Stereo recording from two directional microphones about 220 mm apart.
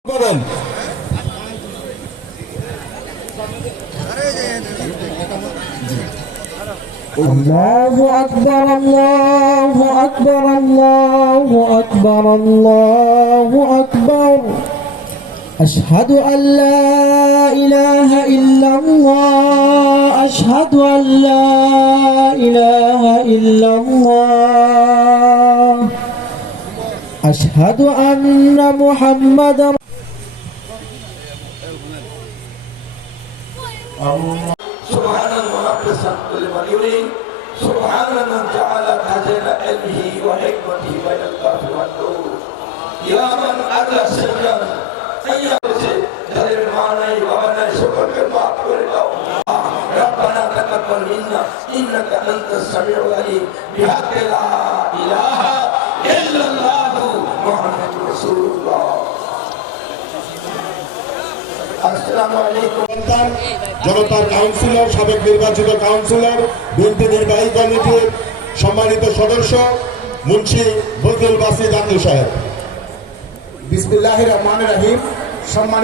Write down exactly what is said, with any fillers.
করেন আল্লাহু আকবার আল্লাহু আকবার আল্লাহু আকবার আল্লাহু আকবার আশহাদু আল্লা ইলাহা ইল্লাল্লাহ আশহাদু আল্লা ইলাহা ইল্লাল্লাহ আশহাদু আন্না মুহাম্মাদান سبحان المنقص لمن يريد سبحان من جعل خزائن علمه وحكمته بين الكاف والنور يا من أتى سرا أيها دليل معنى ومعنى شكر كما أقول ربنا تقبل منا إنك أنت السميع العليم بحق لا إله إلا الله محمد رسول الله জনতার কাউন্সিলর সাবেক নির্বাচিত কাউন্সিলর বিএনপি নির্বাহী কমিটির সম্মানিত সদস্য মুন্সি ফজলুল বাসির আন্দু সাহেব। বিসমিল্লাহির রহমানির রহিম। সম্মানিত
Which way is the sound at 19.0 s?
35° left (ahead or behind).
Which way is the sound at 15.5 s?
40° left (ahead or behind).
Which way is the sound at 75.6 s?
50° left (ahead or behind).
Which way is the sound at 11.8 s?
40° left (ahead or behind).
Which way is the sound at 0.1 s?
30° left (ahead or behind).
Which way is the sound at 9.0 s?
40° left (ahead or behind).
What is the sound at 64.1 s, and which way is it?
Speech, 40° left (ahead or behind).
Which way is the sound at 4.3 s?
55° right (ahead or behind).